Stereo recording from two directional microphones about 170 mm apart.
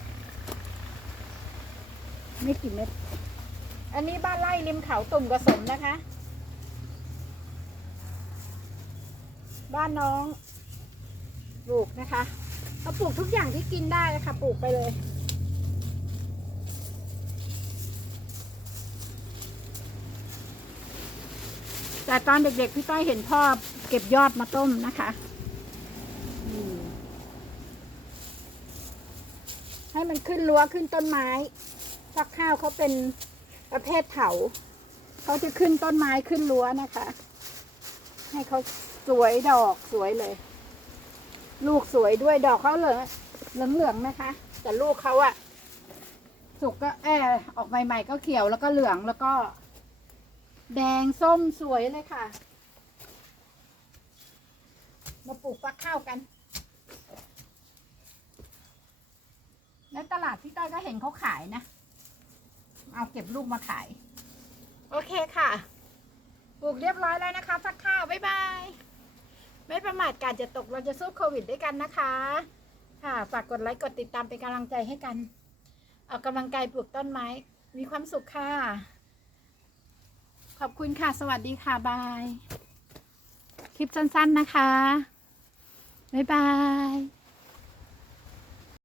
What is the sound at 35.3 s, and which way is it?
Speech, 15° right (ahead or behind).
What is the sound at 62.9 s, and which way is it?
Speech, 10° right (ahead or behind).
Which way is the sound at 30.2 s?
15° right (ahead or behind).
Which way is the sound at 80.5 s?
5° left (ahead or behind).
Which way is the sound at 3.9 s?
10° right (ahead or behind).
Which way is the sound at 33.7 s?
20° right (ahead or behind).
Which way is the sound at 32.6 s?
30° right (ahead or behind).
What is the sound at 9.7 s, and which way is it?
Speech, 10° right (ahead or behind).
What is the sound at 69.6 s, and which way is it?
Speech, centre (ahead or behind).